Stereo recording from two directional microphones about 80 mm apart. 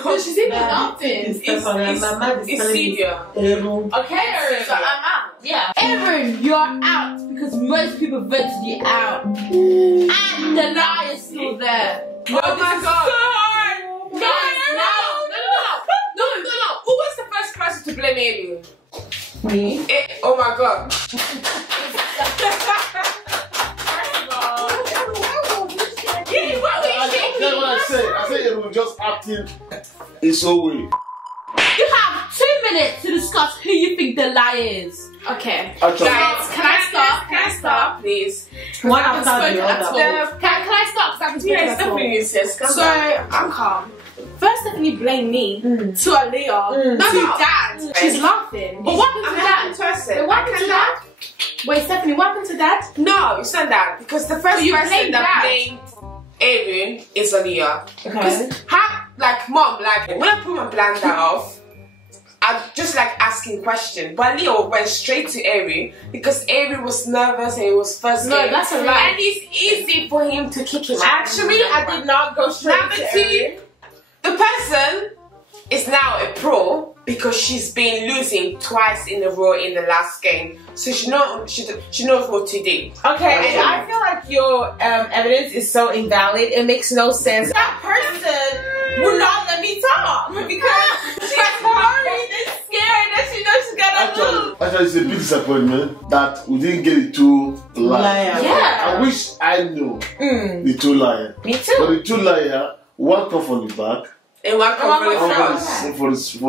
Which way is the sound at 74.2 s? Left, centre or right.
Centre.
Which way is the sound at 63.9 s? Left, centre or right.
Centre.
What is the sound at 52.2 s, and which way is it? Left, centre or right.
A woman's voice, centre.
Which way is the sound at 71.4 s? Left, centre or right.
Centre.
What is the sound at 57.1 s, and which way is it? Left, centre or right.
A woman's voice, centre.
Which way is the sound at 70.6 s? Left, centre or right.
Centre.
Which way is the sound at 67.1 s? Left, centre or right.
Centre.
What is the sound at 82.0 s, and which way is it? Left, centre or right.
A woman's voice, centre.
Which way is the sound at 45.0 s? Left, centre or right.
Centre.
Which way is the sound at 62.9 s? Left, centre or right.
Centre.